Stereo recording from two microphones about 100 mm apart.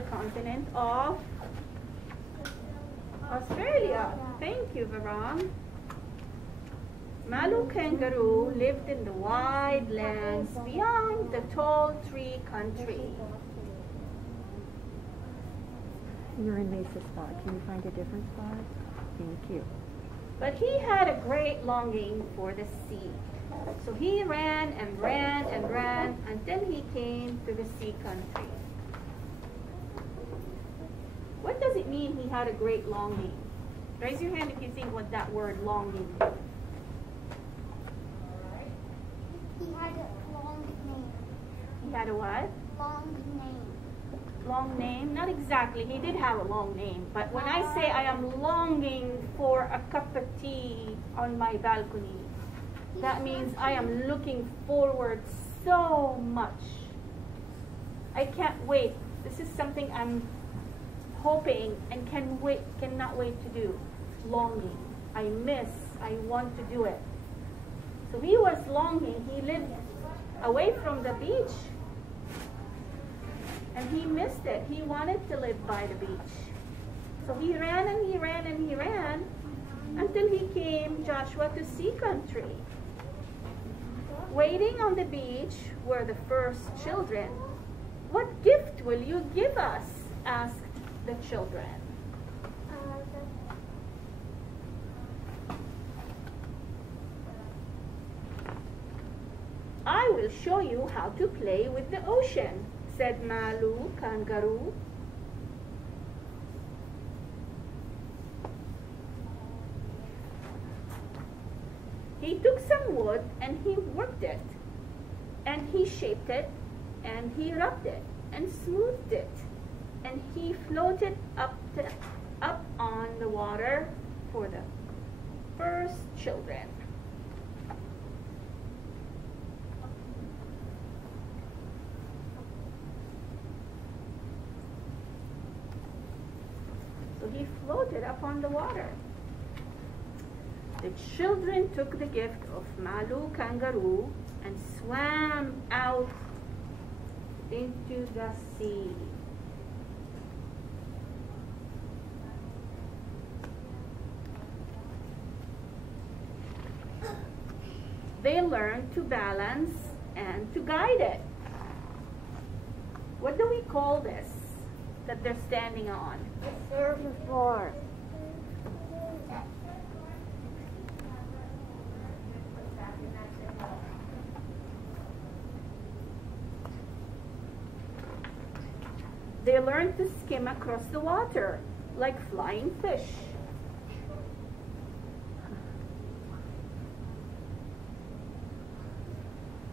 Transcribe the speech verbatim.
Continent of Australia. Thank you, Varan. Malu kangaroo lived in the wide lands beyond the tall tree country. You're in Mesa's spot. Can you find a different spot? Thank you. But he had a great longing for the sea. So he ran and ran and ran until he came to the sea country. What does it mean he had a great longing? Raise your hand if you think what that word longing means. He had a long name. He had a what? Long name. Long name? Not exactly. He did have a long name. But when I say I am longing for a cup of tea on my balcony, that means I am looking forward so much. I can't wait. This is something I'm hoping and can wait, cannot wait to do. Longing. I miss. I want to do it. So he was longing. He lived away from the beach. And he missed it. He wanted to live by the beach. So he ran and he ran and he ran until he came, Joshua, to sea country. Waiting on the beach were the first children. What gift will you give us? Asked the children. I will show you how to play with the ocean, said Malu kangaroo. He took some wood and he worked it, and he shaped it, and he rubbed it, and smoothed it, and he floated up, to, up on the water for the first children. So he floated up on the water. The children took the gift of Malu kangaroo and swam out into the sea. They learned to balance and to guide it. What do we call this that they're standing on? The surfboard. They learned to skim across the water like flying fish.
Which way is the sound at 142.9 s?
10° left (ahead or behind).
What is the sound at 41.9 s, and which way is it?
A woman's voice, 10° left (ahead or behind).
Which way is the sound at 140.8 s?
10° left (ahead or behind).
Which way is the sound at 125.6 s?
15° left (ahead or behind).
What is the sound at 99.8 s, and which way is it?
A woman's voice, 10° left (ahead or behind).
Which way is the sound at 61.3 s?
15° left (ahead or behind).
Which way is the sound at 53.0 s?
10° left (ahead or behind).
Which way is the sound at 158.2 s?
10° left (ahead or behind).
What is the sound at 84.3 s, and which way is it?
A woman's voice, 15° left (ahead or behind).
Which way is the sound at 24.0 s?
10° left (ahead or behind).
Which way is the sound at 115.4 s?
10° left (ahead or behind).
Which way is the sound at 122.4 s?
10° left (ahead or behind).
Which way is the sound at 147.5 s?
10° left (ahead or behind).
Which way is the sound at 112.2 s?
10° left (ahead or behind).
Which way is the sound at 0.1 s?
10° left (ahead or behind).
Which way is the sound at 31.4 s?
10° left (ahead or behind).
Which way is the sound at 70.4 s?
15° left (ahead or behind).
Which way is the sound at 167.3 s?
30° left (ahead or behind).